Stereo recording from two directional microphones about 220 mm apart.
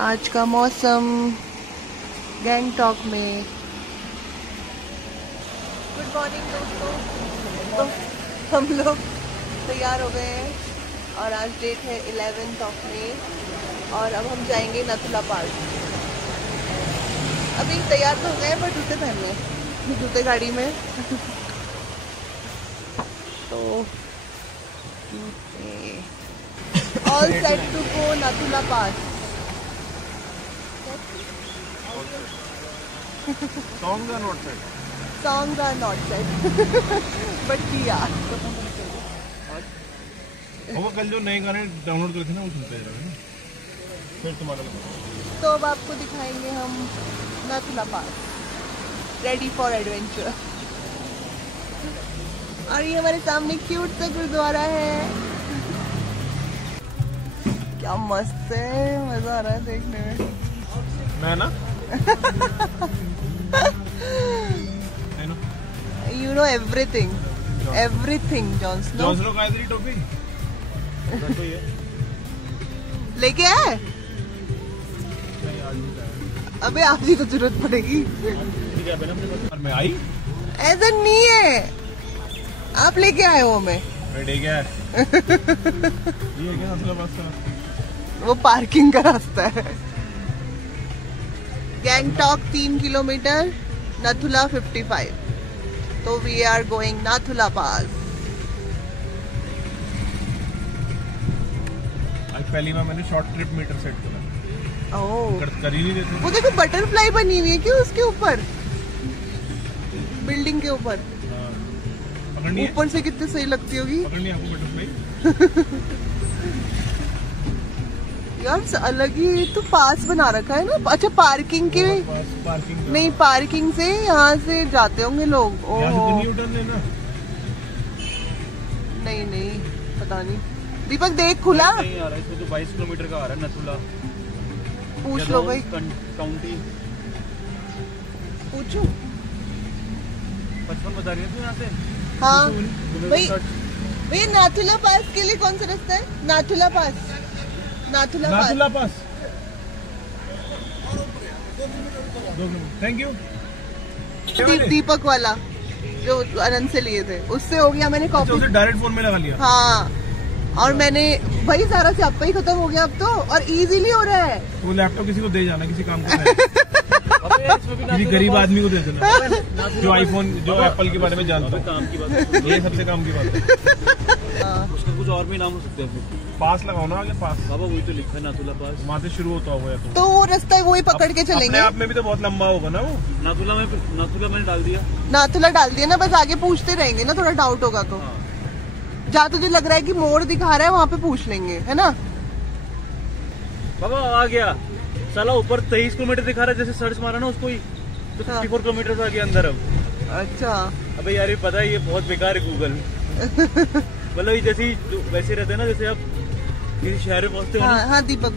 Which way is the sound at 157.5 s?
15° left (ahead or behind).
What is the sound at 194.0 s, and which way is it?
Speech, 5° left (ahead or behind).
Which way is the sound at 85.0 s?
50° left (ahead or behind).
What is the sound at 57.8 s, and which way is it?
Speech, 10° left (ahead or behind).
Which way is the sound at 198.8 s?
10° left (ahead or behind).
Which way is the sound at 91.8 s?
Centre (ahead or behind).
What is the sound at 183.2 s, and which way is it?
Speech, 40° left (ahead or behind).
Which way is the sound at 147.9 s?
35° right (ahead or behind).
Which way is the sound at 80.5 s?
55° left (ahead or behind).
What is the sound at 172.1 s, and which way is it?
Speech, 55° left (ahead or behind).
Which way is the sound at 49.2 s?
Centre (ahead or behind).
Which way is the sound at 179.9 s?
35° left (ahead or behind).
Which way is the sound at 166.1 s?
5° right (ahead or behind).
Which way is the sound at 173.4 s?
50° left (ahead or behind).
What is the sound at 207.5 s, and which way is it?
Speech, 50° left (ahead or behind).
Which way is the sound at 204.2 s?
10° left (ahead or behind).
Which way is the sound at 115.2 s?
5° right (ahead or behind).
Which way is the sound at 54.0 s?
Centre (ahead or behind).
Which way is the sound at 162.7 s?
15° left (ahead or behind).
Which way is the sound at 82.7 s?
45° left (ahead or behind).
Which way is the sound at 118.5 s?
5° right (ahead or behind).